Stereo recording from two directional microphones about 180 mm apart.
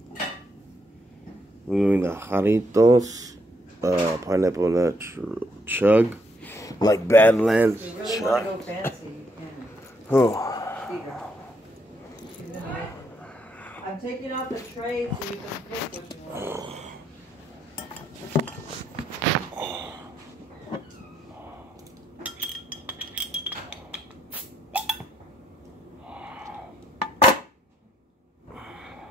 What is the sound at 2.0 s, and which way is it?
Speech, 15° right (ahead or behind).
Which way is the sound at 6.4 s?
15° left (ahead or behind).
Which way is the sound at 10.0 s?
15° left (ahead or behind).